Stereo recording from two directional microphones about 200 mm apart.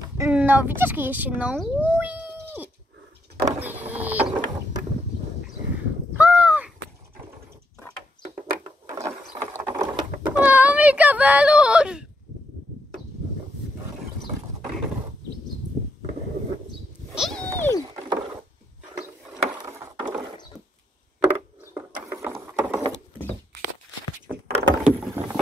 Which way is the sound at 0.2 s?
10° right (ahead or behind).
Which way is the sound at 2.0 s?
10° right (ahead or behind).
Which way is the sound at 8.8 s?
15° right (ahead or behind).